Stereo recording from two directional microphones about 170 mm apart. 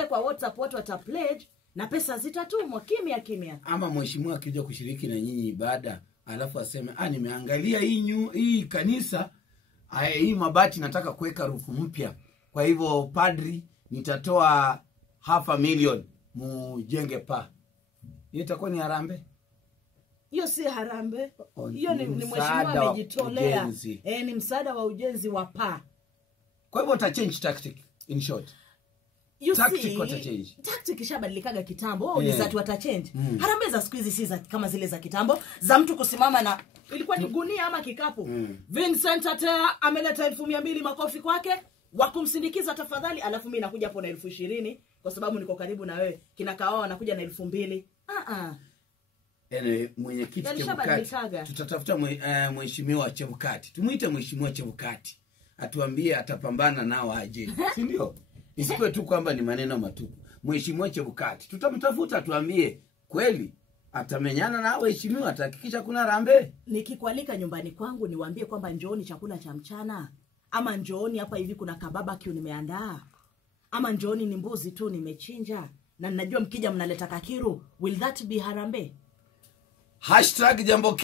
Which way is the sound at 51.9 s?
80° left.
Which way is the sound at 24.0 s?
45° right (ahead or behind).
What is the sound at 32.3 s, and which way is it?
Speech, 5° left (ahead or behind).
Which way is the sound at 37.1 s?
10° left (ahead or behind).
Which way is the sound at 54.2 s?
85° left.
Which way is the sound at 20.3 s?
40° right (ahead or behind).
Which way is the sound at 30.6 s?
45° right (ahead or behind).